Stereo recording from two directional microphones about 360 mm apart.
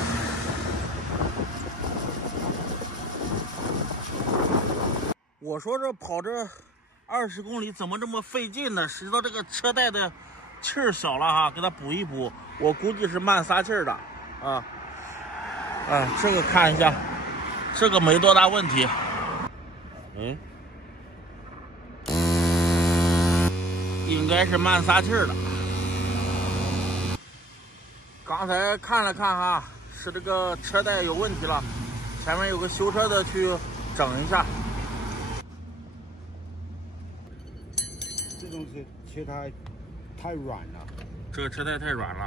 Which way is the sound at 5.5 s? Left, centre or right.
Centre.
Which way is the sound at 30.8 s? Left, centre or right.
Centre.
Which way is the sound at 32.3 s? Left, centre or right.
Centre.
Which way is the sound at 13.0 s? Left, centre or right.
Centre.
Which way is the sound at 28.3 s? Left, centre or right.
Centre.